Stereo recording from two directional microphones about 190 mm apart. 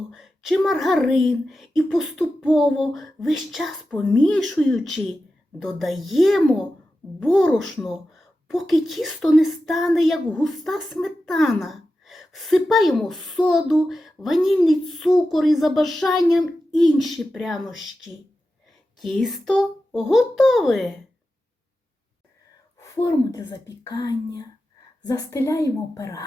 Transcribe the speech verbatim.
чи маргарин і поступово, весь час помішуючи, додаємо борошно, поки тісто не стане, як густа сметана. Всипаємо соду, ванільний цукор і за бажанням інші прянощі. Тісто готове! Форму для запікання застеляємо пергаменtem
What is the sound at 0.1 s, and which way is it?
Speech, centre (ahead or behind).